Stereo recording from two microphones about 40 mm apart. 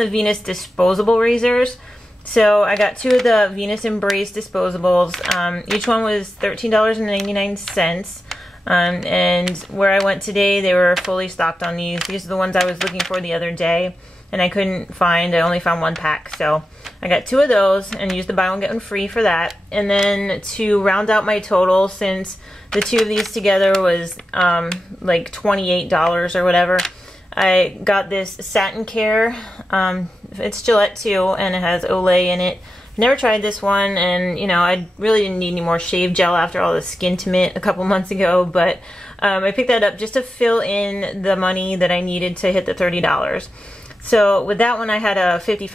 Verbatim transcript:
The Venus disposable razors. So I got two of the Venus Embrace disposables. Um, each one was thirteen dollars and ninety-nine cents. Um, and where I went today, they were fully stocked on these. These are the ones I was looking for the other day, and I couldn't find. I only found one pack. So I got two of those and used the buy one get one free for that. And then to round out my total, since the two of these together was um, like twenty-eight dollars or whatever, I got this Satin Care. Um, it's Gillette too, and it has Olay in it. Never tried this one, and you know, I really didn't need any more shave gel after all the Skintimate a couple months ago, but um, I picked that up just to fill in the money that I needed to hit the thirty dollars. So with that one, I had a fifty-five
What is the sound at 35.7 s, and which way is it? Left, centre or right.
Speech, left.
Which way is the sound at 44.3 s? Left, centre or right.
Left.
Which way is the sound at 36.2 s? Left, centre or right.
Left.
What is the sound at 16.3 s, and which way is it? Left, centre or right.
Speech, centre.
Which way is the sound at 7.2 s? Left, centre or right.
Centre.